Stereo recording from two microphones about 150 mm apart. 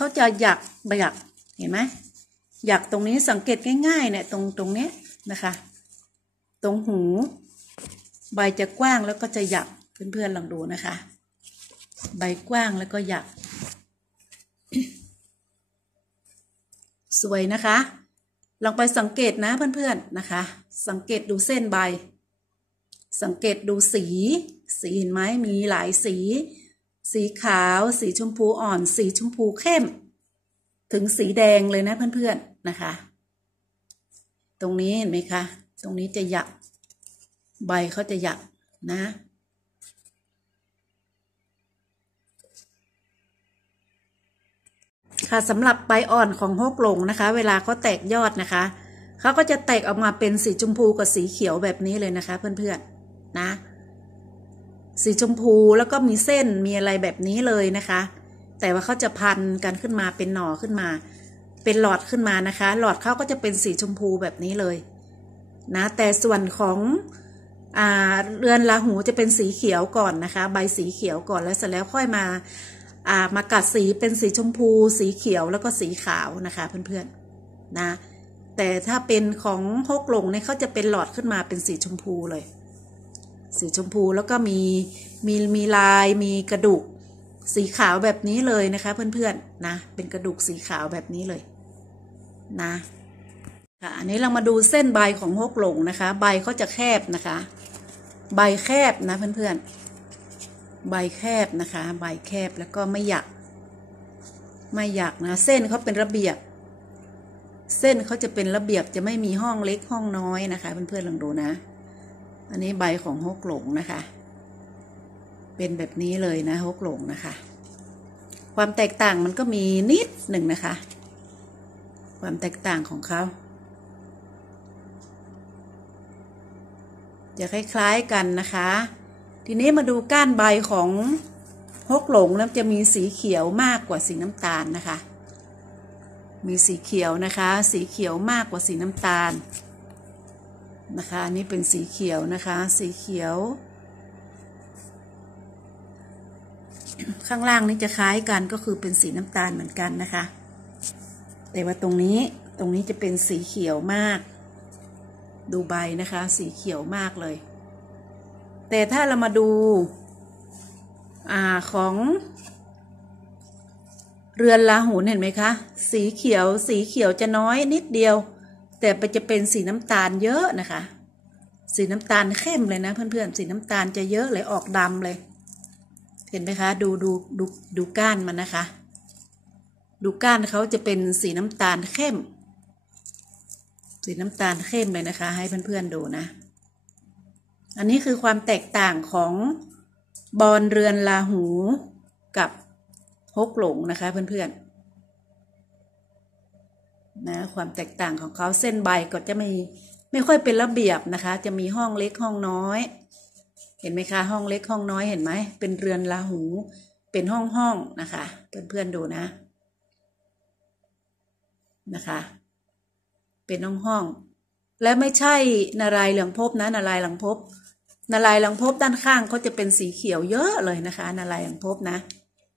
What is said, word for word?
เขาจะหยักหยักเห็นไหมหยักตรงนี้สังเกตง่ายๆเนี่ยตรงตรงนี้นะคะตรงหูใบจะกว้างแล้วก็จะหยักเพื่อนๆลองดูนะคะใบกว้างแล้วก็หยัก สวยนะคะลองไปสังเกตนะเพื่อนๆนะคะสังเกตดูเส้นใบสังเกตดูสีสีเห็นไหมมีหลายสีสีขาวสีชมพูอ่อนสีชมพูเข้มถึงสีแดงเลยนะเพื่อนๆนะคะตรงนี้เห็นไหมคะตรงนี้จะหยักใบเขาจะหยักนะค่ะสำหรับใบอ่อนของฮกหลงนะคะเวลาเขาแตกยอดนะคะเขาก็จะแตกออกมาเป็นสีชมพูกับสีเขียวแบบนี้เลยนะคะเพื่อนๆนะสีชมพูแล้วก็มีเส้นมีอะไรแบบนี้เลยนะคะแต่ว่าเขาจะพันกันขึ้นมาเป็นหน่อขึ้นมาเป็นหลอดขึ้นมานะคะหลอดเขาก็จะเป็นสีชมพูแบบนี้เลยนะแต่ส่วนของอ่าเรือนราหูจะเป็นสีเขียวก่อนนะคะใบสีเขียวก่อนแล้วเสร็จแล้วค่อยมาอ่ามากัดสีเป็นสีชมพูสีเขียวแล้วก็สีขาวนะคะเพื่อนๆนะแต่ถ้าเป็นของฮกหลงเนี่ยเขาจะเป็นหลอดขึ้นมาเป็นสีชมพูเลยสีชมพูแล้วก็มีมีมีลายมีกระดูกสีขาวแบบนี้เลยนะคะเพื่อนๆนะเป็นกระดูกสีขาวแบบนี้เลยนะค่ะอันนี้เรามาดูเส้นใบของฮกหลงนะคะใบเขาจะแคบนะคะใบแคบนะเพื่อนๆใบแคบนะคะใบแคบแล้วก็ไม่หยักไม่หยักนะเส้นเขาเป็นระเบียบเส้นเขาจะเป็นระเบียบจะไม่มีห้องเล็กห้องน้อยนะคะเพื่อนๆลองดูนะอันนี้ใบของฮกหลงนะคะเป็นแบบนี้เลยนะฮกหลงนะคะความแตกต่างมันก็มีนิดหนึ่งนะคะความแตกต่างของเขาจะคล้ายๆกันนะคะทีนี้มาดูก้านใบของฮกหลงแล้วจะมีสีเขียวมากกว่าสีน้ำตาลนะคะมีสีเขียวนะคะสีเขียวมากกว่าสีน้ำตาลนะคะอันนี้เป็นสีเขียวนะคะสีเขียวข้างล่างนี้จะคล้ายกันก็คือเป็นสีน้ำตาลเหมือนกันนะคะแต่ว่าตรงนี้ตรงนี้จะเป็นสีเขียวมากดูใบนะคะสีเขียวมากเลยแต่ถ้าเรามาดูอ่าของเรือนราหูเห็นไหมคะสีเขียวสีเขียวจะน้อยนิดเดียวแต่จะเป็นสีน้ำตาลเยอะนะคะสีน้ำตาลเข้มเลยนะเพื่อนๆสีน้ำตาลจะเยอะเลยออกดำเลยเห็นไหมคะดูดูดูดูก้านมันนะคะดูก้านเขาจะเป็นสีน้ำตาลเข้มสีน้ำตาลเข้มเลยนะคะให้เพื่อนๆดูนะอันนี้คือความแตกต่างของบอนเรือนราหูกับฮกหลงนะคะเพื่อนๆนะความแตกต่างของเขาเส้นใบก็จะไม่ไม่ค่อยเป็นระเบียบนะคะจะมีห้องเล็กห้องน้อยเห็นไหมคะห้องเล็กห้องน้อยเห็นไหมเป็นเรือนราหูเป็นห้องห้องนะคะเพื่อนๆดูนะนะคะเป็นห้องห้องและไม่ใช่นารายณ์เหลืองภพนะนารายณ์เหลืองภพนารายณ์เหลืองภพด้านข้างเขาจะเป็นสีเขียวเยอะเลยนะคะนารายณ์เหลืองภพนะ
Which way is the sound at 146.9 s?
10° right (ahead or behind).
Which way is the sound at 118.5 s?
Centre (ahead or behind).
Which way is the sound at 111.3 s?
Centre (ahead or behind).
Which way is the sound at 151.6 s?
20° right (ahead or behind).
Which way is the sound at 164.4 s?
5° left (ahead or behind).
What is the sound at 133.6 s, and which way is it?
A woman's voice, 5° right (ahead or behind).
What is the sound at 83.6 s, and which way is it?
A woman's voice, 5° right (ahead or behind).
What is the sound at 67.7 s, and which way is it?
A woman's voice, 10° right (ahead or behind).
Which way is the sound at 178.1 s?
Centre (ahead or behind).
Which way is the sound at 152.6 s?
5° left (ahead or behind).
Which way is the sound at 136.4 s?
Centre (ahead or behind).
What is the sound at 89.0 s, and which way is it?
A woman's voice, 5° right (ahead or behind).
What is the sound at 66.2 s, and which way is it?
A woman's voice, 15° right (ahead or behind).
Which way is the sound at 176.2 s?
Centre (ahead or behind).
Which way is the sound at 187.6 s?
Centre (ahead or behind).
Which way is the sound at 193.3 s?
Centre (ahead or behind).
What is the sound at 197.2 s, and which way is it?
A woman's voice, 15° left (ahead or behind).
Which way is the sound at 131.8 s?
15° right (ahead or behind).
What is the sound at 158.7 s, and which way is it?
A woman's voice, centre (ahead or behind).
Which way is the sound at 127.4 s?
Centre (ahead or behind).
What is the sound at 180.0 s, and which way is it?
Speech, centre (ahead or behind).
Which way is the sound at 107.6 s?
Centre (ahead or behind).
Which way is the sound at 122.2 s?
Centre (ahead or behind).